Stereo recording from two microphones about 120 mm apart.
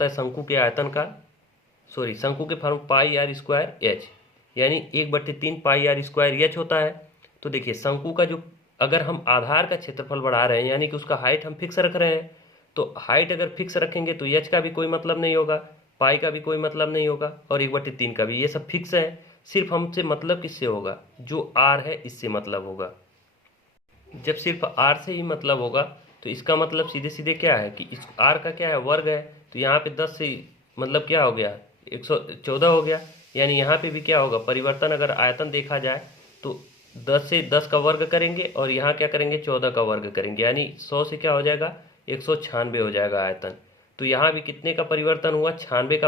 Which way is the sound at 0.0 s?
30° left (ahead or behind).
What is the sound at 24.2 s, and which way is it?
Speech, 20° left (ahead or behind).